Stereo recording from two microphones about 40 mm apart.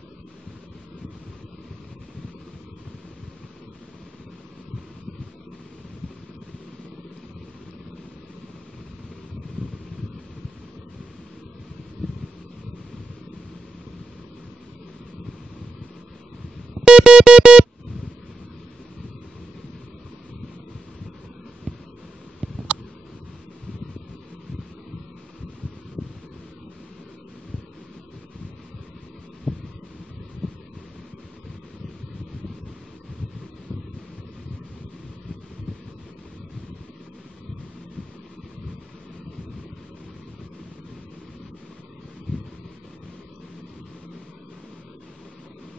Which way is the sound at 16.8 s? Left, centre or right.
Right.